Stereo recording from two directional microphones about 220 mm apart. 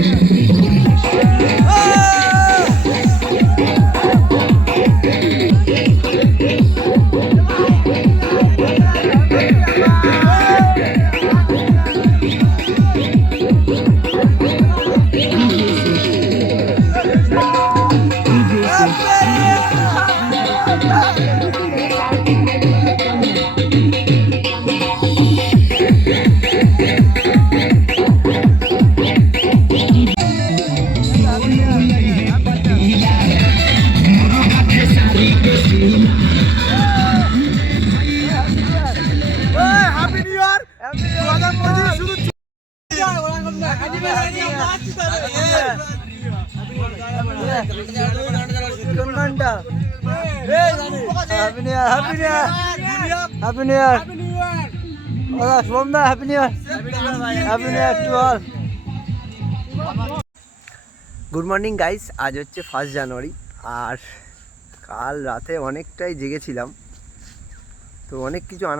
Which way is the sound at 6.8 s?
15° left (ahead or behind).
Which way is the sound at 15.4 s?
25° right (ahead or behind).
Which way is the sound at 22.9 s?
55° right (ahead or behind).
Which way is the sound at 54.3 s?
20° left (ahead or behind).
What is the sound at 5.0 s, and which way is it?
Music, 50° right (ahead or behind).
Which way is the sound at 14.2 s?
15° left (ahead or behind).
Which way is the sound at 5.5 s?
40° right (ahead or behind).